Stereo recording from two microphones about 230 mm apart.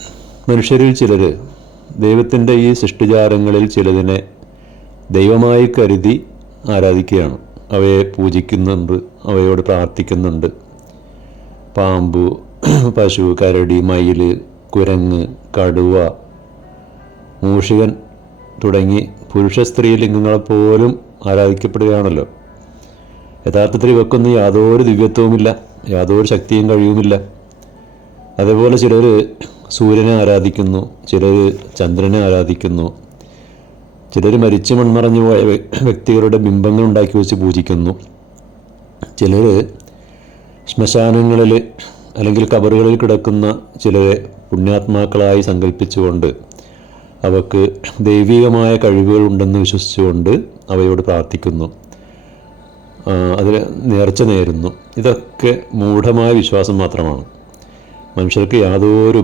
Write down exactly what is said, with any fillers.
മനുഷ്യരിൽ ചിലർ ദൈവത്തിൻ്റെ ഈ സൃഷ്ടിജാലങ്ങളിൽ ചിലതിനെ ദൈവമായി കരുതി ആരാധിക്കുകയാണ്. അവയെ പൂജിക്കുന്നുണ്ട്, അവയോട് പ്രാർത്ഥിക്കുന്നുണ്ട്. പാമ്പ്, പശു, കരടി, മയിൽ, കുരങ്ങ്, കടുവ, മൂഷികൻ തുടങ്ങി പുരുഷ സ്ത്രീ ലിംഗങ്ങളെപ്പോലും ആരാധിക്കപ്പെടുകയാണല്ലോ. യഥാർത്ഥത്തിൽ ഇവക്കൊന്നും യാതൊരു ദിവ്യത്വവുമില്ല, യാതൊരു ശക്തിയും കഴിയുമില്ല. അതേപോലെ ചിലർ സൂര്യനെ ആരാധിക്കുന്നു, ചിലർ ചന്ദ്രനെ ആരാധിക്കുന്നു, ചിലർ മരിച്ചു മൺമറഞ്ഞു പോയ വ്യക്തികളുടെ ബിംബങ്ങൾ ഉണ്ടാക്കി വെച്ച് പൂജിക്കുന്നു. ചിലർ ശ്മശാനങ്ങളിൽ അല്ലെങ്കിൽ കബറുകളിൽ കിടക്കുന്ന ചിലരെ പുണ്യാത്മാക്കളായി സങ്കല്പിച്ചുകൊണ്ട് അവർക്ക് ദൈവികമായ കഴിവുകൾ ഉണ്ടെന്ന് വിശ്വസിച്ചുകൊണ്ട് അവയോട് പ്രാർത്ഥിക്കുന്നു, അതിൽ നേർച്ച നേരുന്നു. ഇതൊക്കെ മൂഢമായ വിശ്വാസം മാത്രമാണ്. മനുഷ്യർക്ക് യാതൊരു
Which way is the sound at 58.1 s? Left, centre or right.
Right.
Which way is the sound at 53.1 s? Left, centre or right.
Right.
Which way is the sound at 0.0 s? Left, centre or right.
Right.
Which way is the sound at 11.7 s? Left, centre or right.
Right.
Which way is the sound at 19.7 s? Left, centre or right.
Right.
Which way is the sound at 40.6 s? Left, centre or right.
Right.